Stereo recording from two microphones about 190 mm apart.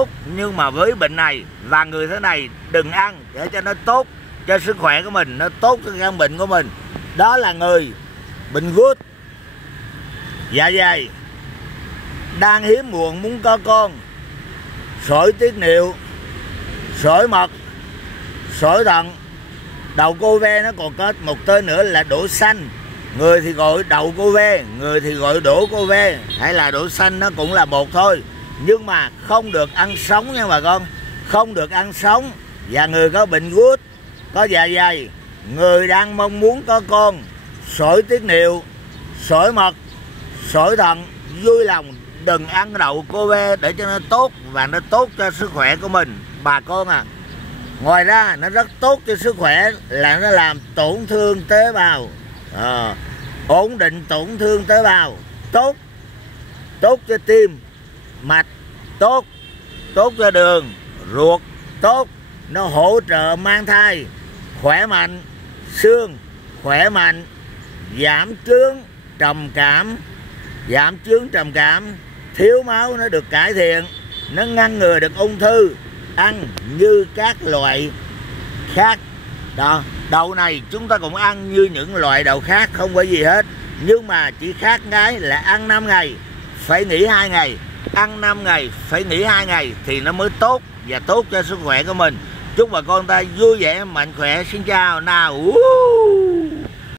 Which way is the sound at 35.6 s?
35° left (ahead or behind).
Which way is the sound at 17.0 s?
35° left (ahead or behind).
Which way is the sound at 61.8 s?
40° left (ahead or behind).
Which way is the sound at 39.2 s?
45° left (ahead or behind).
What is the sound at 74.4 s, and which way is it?
Speech, 40° left (ahead or behind).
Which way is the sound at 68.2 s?
40° left (ahead or behind).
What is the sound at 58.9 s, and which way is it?
Speech, 40° left (ahead or behind).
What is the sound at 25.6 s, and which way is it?
Speech, 25° left (ahead or behind).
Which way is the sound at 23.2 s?
30° left (ahead or behind).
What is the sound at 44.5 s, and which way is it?
Speech, 15° left (ahead or behind).